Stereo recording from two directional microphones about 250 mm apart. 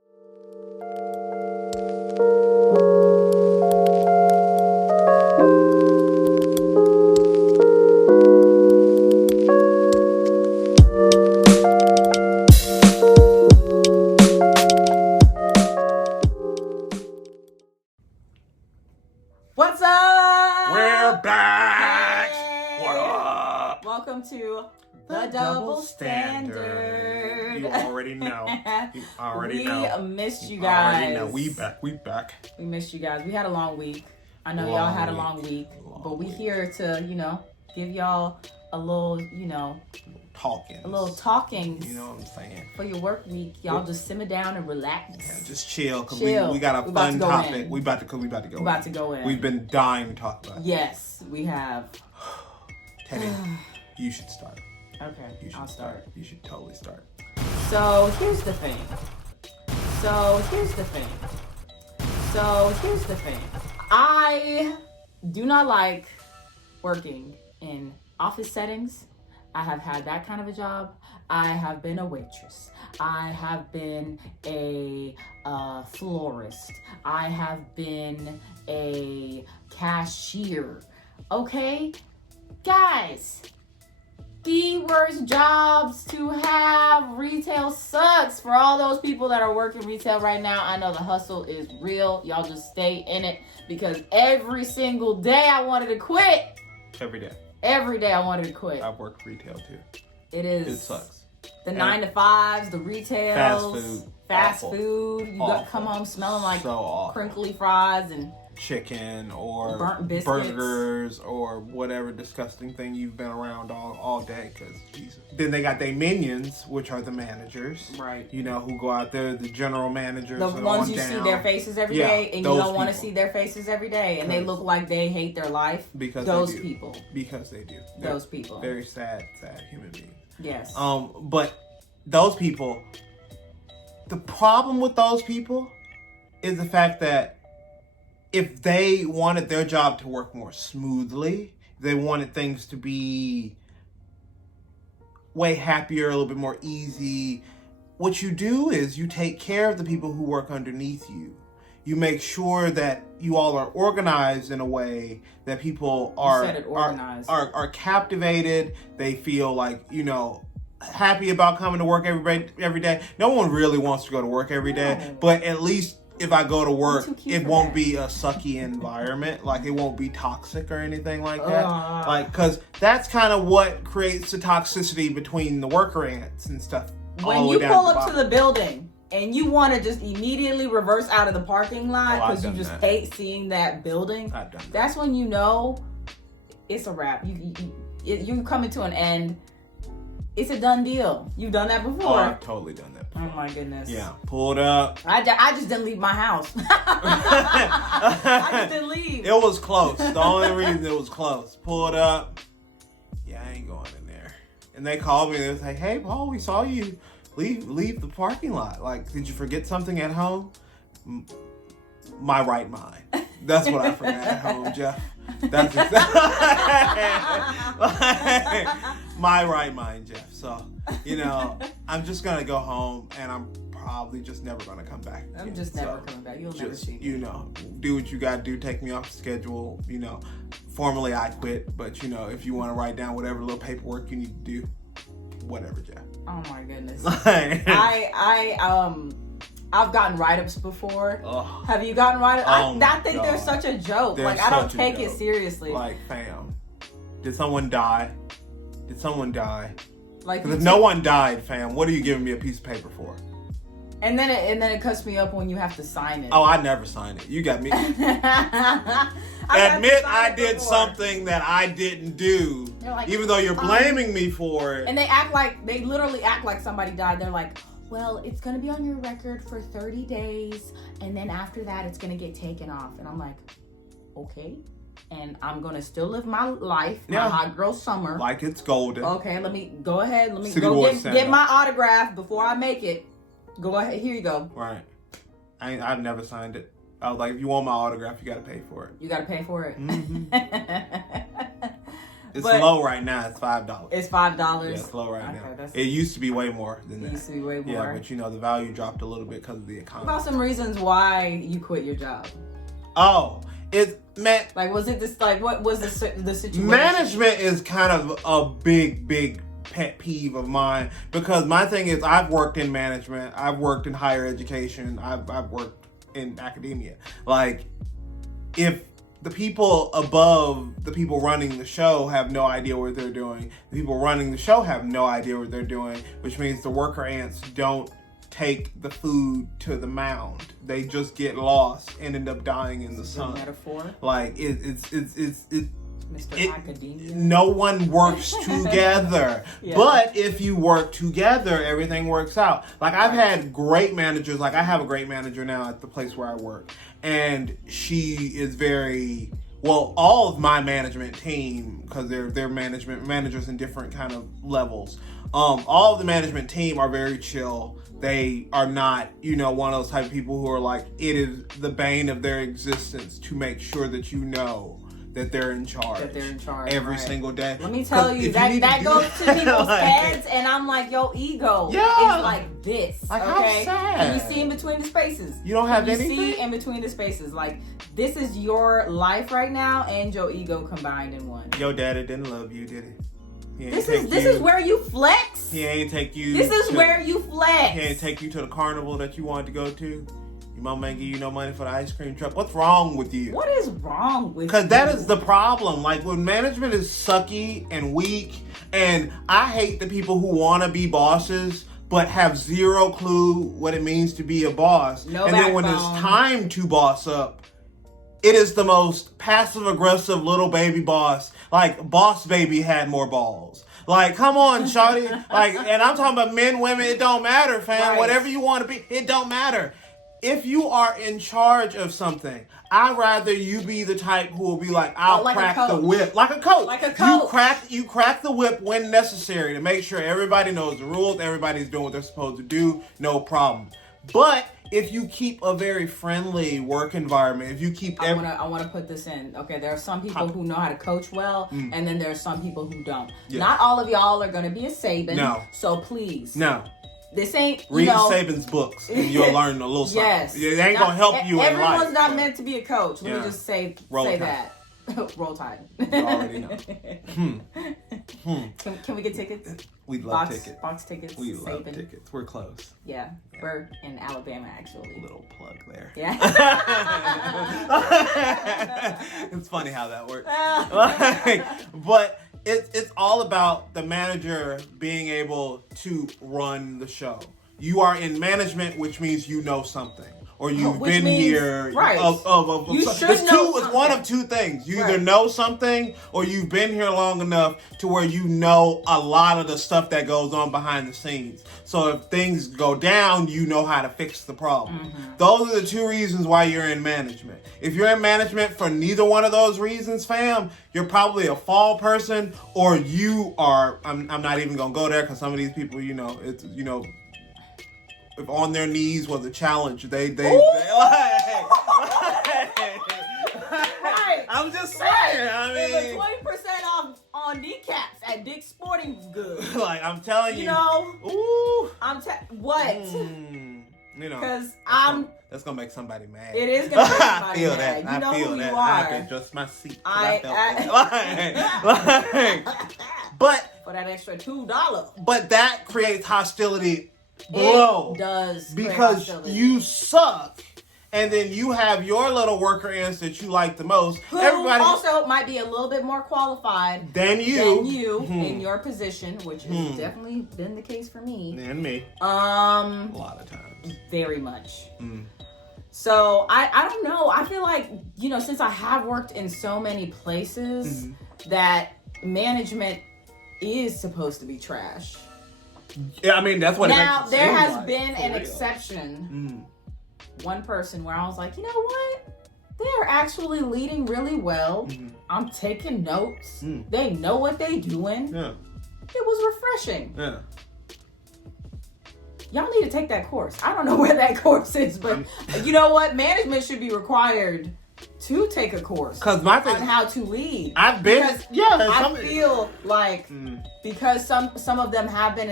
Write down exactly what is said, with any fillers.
What's up? We're back! Hey. What up? Welcome to The, the Double, Double Standard. Standard. You already know. You already we know. We missed you guys. You already know. We back. We back. We missed you guys. We had a long week. I know long y'all had week. a long week. Long but we week. here to, you know, give y'all a little, you know, talking. A little talking. You know what I'm saying? For your work week. Y'all just simmer down and relax. Yeah, just chill. Cause chill. We, we got a we fun topic. In. We about to we about to go. We about in. to go in. We've been dying to talk about it. Yes, we have. Teddy, you should start. Okay, you should I'll start. start. You should totally start. So here's the thing. So here's the thing. So here's the thing. I do not like working in office settings. I have had that kind of a job. I have been a waitress. I have been a uh, florist. I have been a cashier. Okay? Guys, the worst jobs to have. Retail sucks. For all those people that are working retail right now, I know the hustle is real. Y'all just stay in it because every single day I wanted to quit. Every day. Every day I wanted to quit. I've worked retail too. It is. It sucks. The and nine to fives, the retails, fast food, fast awful. food. You awful. got to come home smelling like so crinkly fries and chicken or burnt biscuits, burgers or whatever disgusting thing you've been around all, all day. Because Jesus. Then they got their minions, which are the managers, right? You know, who go out there, the general managers, the ones you down. see their faces every yeah, day, and you don't want to see their faces every day, and they look like they hate their life. Because those they do. people, because they do. They're those people, very sad, sad human beings. Yes. Um, but those people, the problem with those people is the fact that if they wanted their job to work more smoothly, they wanted things to be way happier, a little bit more easy, what you do is you take care of the people who work underneath you. You make sure that you all are organized in a way that people are, are, are, are captivated. They feel like, you know, happy about coming to work every day, every day. No one really wants to go to work every day, no. But at least if I go to work, it won't that. be a sucky environment. Like, it won't be toxic or anything like that. Uh. Like, because that's kind of what creates the toxicity between the worker ants and stuff. When you pull up to the building and you want to just immediately reverse out of the parking lot because oh, you just that. hate seeing that building, I've done that. That's when you know it's a wrap. You, you, you coming to an end. It's a done deal. You've done that before. Oh, I've totally done that before. Oh my goodness. Yeah, pulled up. I, I just didn't leave my house. I just didn't leave. It was close. The only reason it was close. Pulled up. Yeah, I ain't going in there. And they called me and they was like, hey, Paul, we saw you leave leave the parking lot. Like, did you forget something at home? My right mind. That's what I forgot at home, Jeff. That's exactly like, my right mind, Jeff. So, you know, I'm just gonna go home, and I'm probably just never gonna come back again. I'm just never so coming back. You'll just, never see me. You know, do what you gotta do. Take me off the schedule. You know, formally I quit, but you know, if you want to write down whatever little paperwork you need to do, whatever, Jeff. Oh my goodness. I I um. I've gotten write-ups before. Ugh. Have you gotten write-ups? Oh I, I think God. they're such a joke. They're like, I don't take it seriously. Like, fam, did someone die? Did someone die? Like, because if t- no one died, fam, what are you giving me a piece of paper for? And then it, and then it cuts me up when you have to sign it. Oh, I never sign it. You got me. I Admit I did before. something that I didn't do, like, even though you're blaming um, me for it. And they act like, they literally act like somebody died. They're like, well, it's going to be on your record for thirty days, and then after that, it's going to get taken off. And I'm like, okay. And I'm going to still live my life, yeah. my hot girl summer. Like it's golden. Okay, let me go ahead. Let me City go get, get my autograph before I make it. Go ahead. Here you go. Right. I ain't, I've never signed it. I was like, if you want my autograph, you got to pay for it. You got to pay for it? Mm-hmm. It's but low right now. It's five dollars. It's five dollars. Yeah, it's low right okay, now. That's... It used to be way more than it that. It used to be way more. Yeah, but you know the value dropped a little bit because of the economy. What about some reasons why you quit your job? Oh, it man. Like, was it this? Like, what was the the situation? Management is kind of a big, big pet peeve of mine because my thing is I've worked in management. I've worked in higher education. I've I've worked in academia. Like, if the people above the people running the show have no idea what they're doing, the people running the show have no idea what they're doing, which means the worker ants don't take the food to the mound. They just get lost and end up dying in the sun. Metaphor? Like, it, it's, it's, it's, it's, Mister It, Academia. No one works together. Yeah. But if you work together, everything works out. Like, I've had great managers. Like, I have a great manager now at the place where I work. And she is very, well, all of my management team, because they're, they're management managers in different kind of levels. Um, all of the management team are very chill. They are not, you know, one of those type of people who are like, it is the bane of their existence to make sure that you know that they're in charge. That they're in charge every right. single day. Let me tell you, that, you that goes to people's like, heads, and I'm like, yo, ego yeah. is like this. Like, okay? How sad. And you see in between the spaces. You don't have you anything? You see in between the spaces. Like, this is your life right now and your ego combined in one. Your daddy didn't love you, did he? He this is this you. is where you flex. He ain't take you. This is to, where you flex. He ain't take you to the carnival that you wanted to go to. Your mom ain't give you no money for the ice cream truck. What's wrong with you? What is wrong with you? Because that is the problem. Like, when management is sucky and weak, and I hate the people who want to be bosses but have zero clue what it means to be a boss. No and backbone. Then when it's time to boss up, it is the most passive-aggressive little baby boss. Like, Boss Baby had more balls. Like, come on, shawty. Like, and I'm talking about men, women, it don't matter, fam. Right. Whatever you want to be, it don't matter. If you are in charge of something, I'd rather you be the type who will be like, I'll oh, like crack the whip. Like a coach. Like a coach. You crack, you crack the whip when necessary to make sure everybody knows the rules, everybody's doing what they're supposed to do, no problem. But if you keep a very friendly work environment, if you keep... Every- I want to I put this in. Okay, there are some people who know how to coach well, mm. and then there are some people who don't. Yeah. Not all of y'all are going to be a Saban. No. So please. No. This ain't, you Read know... Read Saban's books, and you'll learn a little something. Yes. It ain't going to help you in life. Everyone's not but, meant to be a coach. Let yeah. me just say, say that. Roll Tide. You already know. Hmm. Hmm. Can, can we get tickets? We love box, tickets. Box tickets. We love Saban. tickets. We're close. Yeah. yeah. We're in Alabama, actually. Little plug there. Yeah. It's funny how that works. like, but it's it's all about the manager being able to run the show. You are in management, which means you know something. Or you've Which been means, here. Right. Of, of, of, you of, should it's know two, It's one of two things. You right. either know something or you've been here long enough to where you know a lot of the stuff that goes on behind the scenes. So if things go down, you know how to fix the problem. Mm-hmm. Those are the two reasons why you're in management. If you're in management for neither one of those reasons, fam, you're probably a fall person, or you are, I'm, I'm not even going to go there because some of these people, you know, it's, you know, if on their knees was a challenge, they, they, they like, right. I'm just saying, right. I mean. There's a twenty percent off on kneecaps at Dick's Sporting Goods. Like, I'm telling you. You know. Ooh. I'm te- what? Mm, you know. Because I'm. Gonna, that's going to make somebody mad. It is going to make somebody I feel mad. That. You know I feel who that. You are. I have to adjust my seat. I, I, I like, like, but. For that extra two dollars. But that creates hostility. Bro, it does because you suck, and then you have your little worker ants that you like the most. Who Everybody also might be a little bit more qualified than you, than you hmm. in your position, which has hmm. definitely been the case for me and me. Um, a lot of times, very much. Hmm. So I, I don't know. I feel like, you know, since I have worked in so many places, mm-hmm. that management is supposed to be trash. Yeah, I mean, that's what now, it makes it there has like, been an real. exception. Mm. One person where I was like, you know what? They're actually leading really well. Mm-hmm. I'm taking notes. Mm. They know what they're doing. Yeah. It was refreshing. Yeah. Y'all need to take that course. I don't know where that course is, but you know what? Management should be required to take a course Cause my thing, on how to lead. I've been, because yeah. I feel like mm. because some some of them have been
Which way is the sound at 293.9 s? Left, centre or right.
Centre.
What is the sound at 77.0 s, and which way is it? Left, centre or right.
Child singing, centre.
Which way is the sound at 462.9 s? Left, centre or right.
Centre.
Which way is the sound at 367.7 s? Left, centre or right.
Centre.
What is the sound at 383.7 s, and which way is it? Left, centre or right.
A woman's voice, centre.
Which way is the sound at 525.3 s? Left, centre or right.
Centre.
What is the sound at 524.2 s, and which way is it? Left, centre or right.
Speech, centre.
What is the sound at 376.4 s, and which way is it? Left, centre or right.
A woman's voice, centre.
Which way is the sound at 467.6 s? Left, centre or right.
Centre.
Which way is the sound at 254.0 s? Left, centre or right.
Centre.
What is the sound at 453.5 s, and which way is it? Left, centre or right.
Speech, centre.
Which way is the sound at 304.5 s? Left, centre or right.
Centre.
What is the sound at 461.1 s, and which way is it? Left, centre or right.
A man's voice, centre.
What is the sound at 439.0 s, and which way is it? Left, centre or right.
A woman's voice, centre.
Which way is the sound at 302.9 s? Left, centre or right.
Centre.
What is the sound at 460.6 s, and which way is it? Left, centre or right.
Speech, centre.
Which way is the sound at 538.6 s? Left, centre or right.
Centre.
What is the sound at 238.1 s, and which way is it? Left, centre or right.
Speech, centre.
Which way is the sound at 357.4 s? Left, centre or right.
Centre.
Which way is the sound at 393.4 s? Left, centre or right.
Centre.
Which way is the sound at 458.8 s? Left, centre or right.
Centre.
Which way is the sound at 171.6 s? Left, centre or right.
Centre.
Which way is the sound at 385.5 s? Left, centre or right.
Centre.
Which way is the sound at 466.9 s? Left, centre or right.
Centre.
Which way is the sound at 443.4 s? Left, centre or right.
Centre.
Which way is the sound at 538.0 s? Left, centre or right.
Centre.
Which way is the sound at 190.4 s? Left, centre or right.
Centre.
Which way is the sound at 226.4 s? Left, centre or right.
Centre.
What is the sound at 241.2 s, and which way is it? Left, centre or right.
A man's voice, centre.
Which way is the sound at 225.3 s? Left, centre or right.
Centre.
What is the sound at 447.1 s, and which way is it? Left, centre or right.
A woman's voice, centre.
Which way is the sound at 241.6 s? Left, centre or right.
Centre.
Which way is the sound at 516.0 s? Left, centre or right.
Centre.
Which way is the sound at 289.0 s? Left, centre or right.
Centre.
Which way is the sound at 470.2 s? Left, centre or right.
Centre.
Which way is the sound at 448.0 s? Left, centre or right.
Centre.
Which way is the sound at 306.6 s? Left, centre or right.
Centre.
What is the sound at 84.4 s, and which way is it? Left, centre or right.
Child singing, centre.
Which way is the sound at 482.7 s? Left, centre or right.
Centre.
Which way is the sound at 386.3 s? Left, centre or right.
Centre.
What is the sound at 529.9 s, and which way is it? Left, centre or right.
Speech, centre.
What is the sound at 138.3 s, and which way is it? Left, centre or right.
Speech, centre.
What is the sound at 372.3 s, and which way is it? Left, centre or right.
Speech, centre.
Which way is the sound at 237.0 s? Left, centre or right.
Centre.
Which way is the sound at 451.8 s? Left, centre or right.
Centre.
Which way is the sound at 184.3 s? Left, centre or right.
Centre.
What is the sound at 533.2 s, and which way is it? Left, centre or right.
Speech, centre.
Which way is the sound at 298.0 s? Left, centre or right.
Centre.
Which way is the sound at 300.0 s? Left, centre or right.
Centre.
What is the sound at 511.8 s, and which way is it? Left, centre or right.
Snicker, centre.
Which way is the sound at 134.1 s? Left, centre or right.
Centre.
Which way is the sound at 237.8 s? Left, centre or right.
Centre.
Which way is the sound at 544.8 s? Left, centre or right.
Centre.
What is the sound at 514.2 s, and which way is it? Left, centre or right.
Speech, centre.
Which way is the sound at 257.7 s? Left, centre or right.
Centre.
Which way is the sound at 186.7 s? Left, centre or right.
Centre.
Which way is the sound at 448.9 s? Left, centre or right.
Centre.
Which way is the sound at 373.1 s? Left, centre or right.
Centre.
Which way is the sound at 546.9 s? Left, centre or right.
Centre.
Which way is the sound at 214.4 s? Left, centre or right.
Centre.